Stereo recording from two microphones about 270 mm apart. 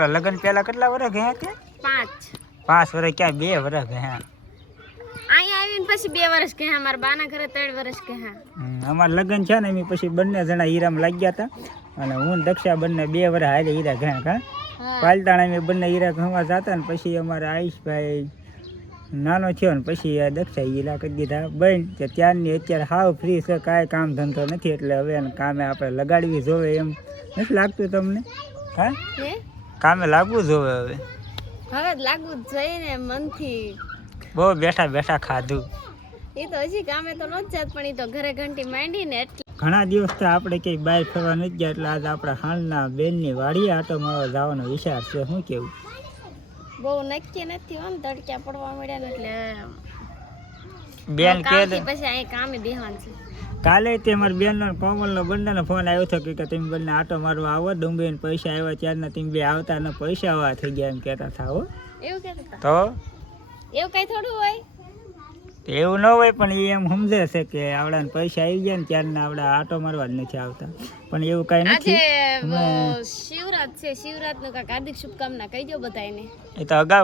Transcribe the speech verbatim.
લગન પેલા કેટલા વર્ષ ગયા ત્યાં? પાંચ પાંચ વર્ષ ક્યાં બે વર્ષ ગયા? અહીંયા આવીને પછી બે વર્ષ ગયા. અમારા બાના ઘરે ત્રણ વર્ષ ગયા. અમારા લગન છે ને એમ પછી બંને જણા હીરામાં લાગ્યા હતા અને હું દક્ષા બંને બે વર્ષ હારે હીરા ગયા. કા પાલતાણા અમે બંને હીરા ખવા જતા ને પછી અમારા આયુષભાઈ નાનો થયો ને પછી દક્ષા હીરા કરી દીધા બહેન કે ત્યારની અત્યારે હાવ ફ્રી છે, કાંઈ કામ ધંધો નથી એટલે હવે કામે આપણે લગાડવી જોવે એમ નથી લાગતું તમને? હા કામે લાગવું જોવે હવે હવે લાગવું જ જોઈએ ને મનથી. બહુ બેઠા બેઠા ખાધું એ તો હજી કામે તો નથી જાત પણ એ તો ઘરે ઘંટી માંડી ને એટલે ઘણા દિવસ તો આપણે ક્યાંય બહાર ફરવા નથી ગયા એટલે આજે આપણા હાલના બેનની વાડીએ આટો મારવા જવાનો વિચાર છે. શું કેવું? બહુ નક્કી નથી હો, તડક્યા પડવા મળ્યા ને એટલે બેન કે પછી અહીં કામે બેહવાનું છે. કાલે તે મારા બેનનો કોમલનો બંનેનો ફોન આવ્યો હતો કે તમે બંને આટો મારવા આવો, ડુંગળીને પૈસા આવ્યા ત્યારના તમે બે આવતા ને પૈસા આવવા થઈ ગયા એમ કહેતા હતા. હો એવું કહેતા તો એવું કઈ થોડું હોય? એવું ન હોય પણ એ એમ સમજે છે કે આવડાને પૈસા આવી ગયા ને ત્યારના આવડા આટો મારવા જ નથી આવતા પણ એવું કઈ નથી. શિવરાત છે, શિવરાત નું કાંઈક હાર્દિક શુભકામના કહી દો બધાને. એ તો અગાઉ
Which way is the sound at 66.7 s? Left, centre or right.
Left.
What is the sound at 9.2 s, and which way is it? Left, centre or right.
A man's voice, centre.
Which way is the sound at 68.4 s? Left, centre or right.
Centre.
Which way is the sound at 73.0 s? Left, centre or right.
Centre.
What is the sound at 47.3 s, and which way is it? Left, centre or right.
Speech, left.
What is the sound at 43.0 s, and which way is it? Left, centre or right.
Speech, right.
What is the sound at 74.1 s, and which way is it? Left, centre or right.
Speech, right.